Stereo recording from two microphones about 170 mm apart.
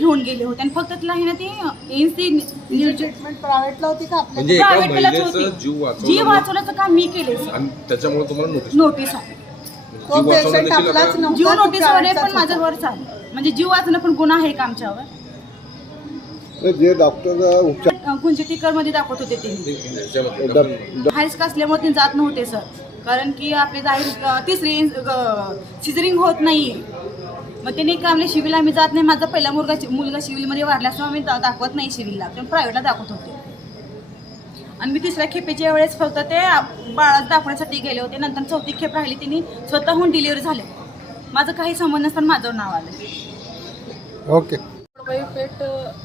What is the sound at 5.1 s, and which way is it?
Speech, 65° left (ahead or behind).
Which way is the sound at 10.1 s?
15° left (ahead or behind).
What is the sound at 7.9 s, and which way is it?
Speech, 65° left (ahead or behind).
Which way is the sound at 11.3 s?
10° right (ahead or behind).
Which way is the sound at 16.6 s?
60° left (ahead or behind).